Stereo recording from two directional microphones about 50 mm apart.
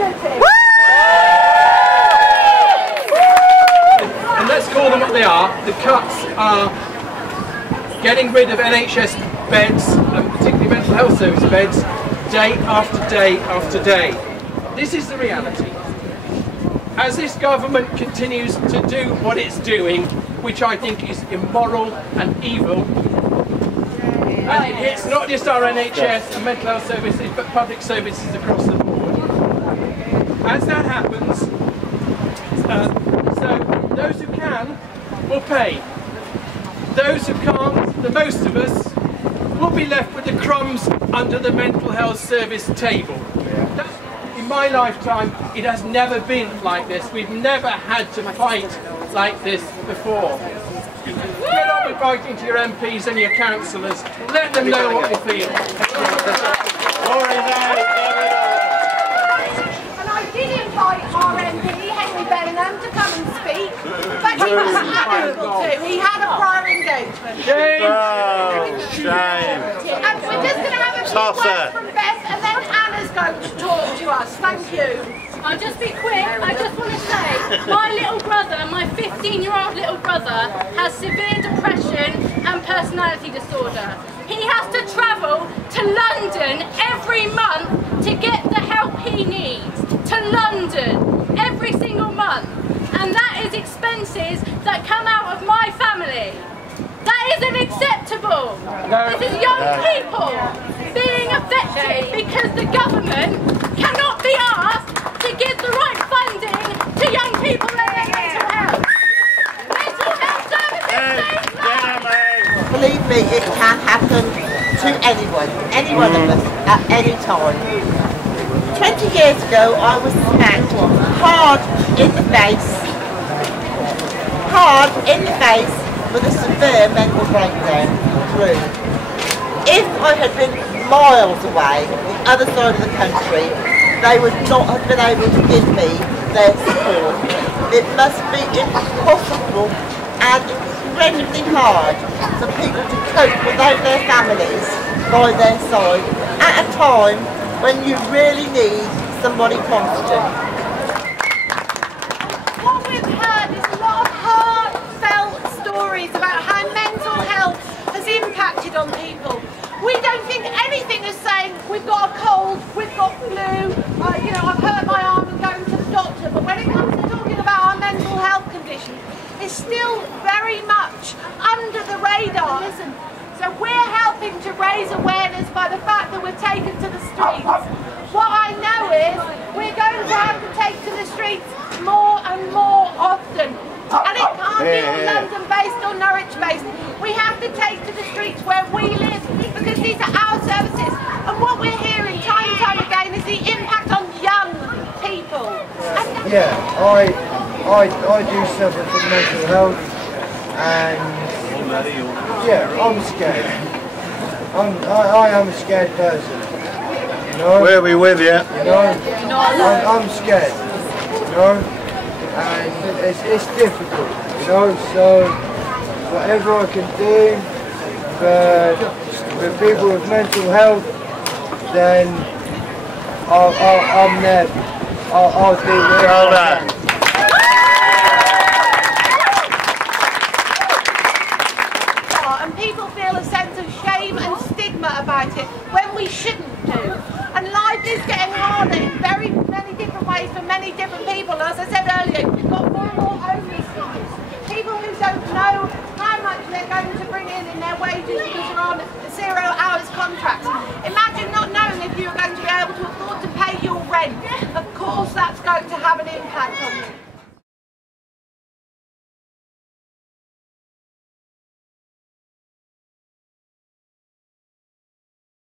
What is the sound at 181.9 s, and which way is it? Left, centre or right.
A woman's voice, centre.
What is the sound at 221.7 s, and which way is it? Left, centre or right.
Speech, centre.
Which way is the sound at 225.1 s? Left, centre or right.
Centre.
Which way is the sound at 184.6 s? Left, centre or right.
Left.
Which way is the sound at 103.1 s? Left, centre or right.
Left.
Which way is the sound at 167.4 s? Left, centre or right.
Centre.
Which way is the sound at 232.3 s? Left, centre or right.
Centre.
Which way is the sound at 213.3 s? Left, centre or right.
Centre.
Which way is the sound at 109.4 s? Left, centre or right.
Right.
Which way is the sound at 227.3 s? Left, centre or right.
Left.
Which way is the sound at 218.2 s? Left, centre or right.
Centre.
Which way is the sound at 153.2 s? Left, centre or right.
Left.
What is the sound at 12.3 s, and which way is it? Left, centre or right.
Speech, centre.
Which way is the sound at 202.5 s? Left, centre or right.
Centre.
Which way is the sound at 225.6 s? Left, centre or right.
Left.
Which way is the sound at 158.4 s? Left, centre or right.
Centre.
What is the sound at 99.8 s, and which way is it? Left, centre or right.
Speech, centre.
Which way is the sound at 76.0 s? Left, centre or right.
Left.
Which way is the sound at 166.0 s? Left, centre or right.
Centre.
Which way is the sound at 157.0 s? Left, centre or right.
Left.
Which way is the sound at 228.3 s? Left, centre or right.
Left.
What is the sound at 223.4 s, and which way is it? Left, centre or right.
Speech, left.